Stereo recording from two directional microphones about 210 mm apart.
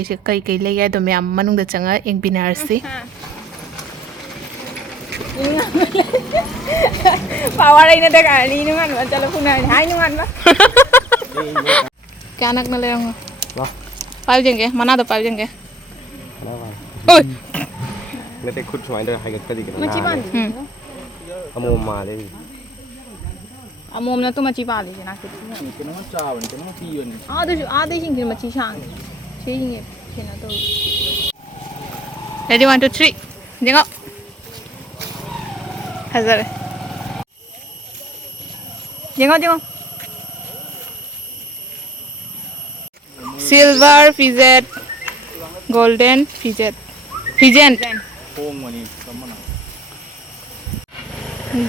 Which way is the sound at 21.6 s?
15° left (ahead or behind).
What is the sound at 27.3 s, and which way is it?
Speech, 15° left (ahead or behind).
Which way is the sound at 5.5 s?
20° left (ahead or behind).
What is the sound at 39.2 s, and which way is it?
Speech, 10° right (ahead or behind).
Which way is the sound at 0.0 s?
45° right (ahead or behind).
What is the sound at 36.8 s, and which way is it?
Vehicle, centre (ahead or behind).